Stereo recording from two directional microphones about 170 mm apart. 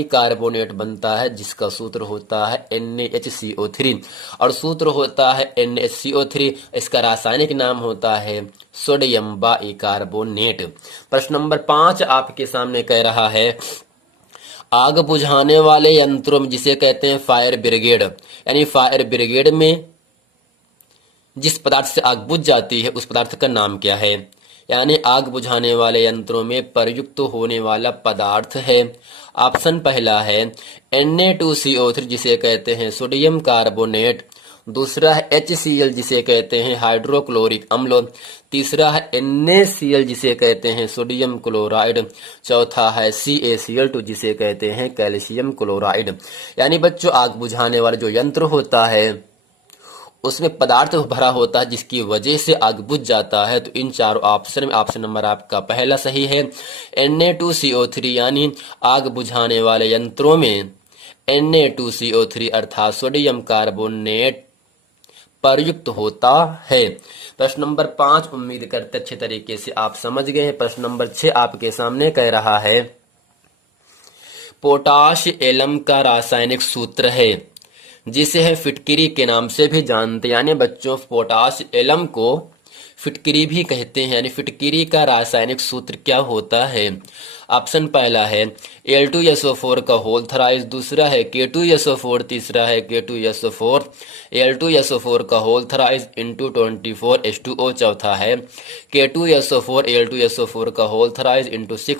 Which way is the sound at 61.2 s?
30° left (ahead or behind).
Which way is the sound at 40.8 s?
25° left (ahead or behind).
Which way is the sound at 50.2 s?
20° left (ahead or behind).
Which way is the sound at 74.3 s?
20° left (ahead or behind).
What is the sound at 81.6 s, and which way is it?
Speech, 40° left (ahead or behind).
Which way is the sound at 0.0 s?
30° left (ahead or behind).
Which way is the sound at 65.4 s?
35° left (ahead or behind).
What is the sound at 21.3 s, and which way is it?
Speech, 35° left (ahead or behind).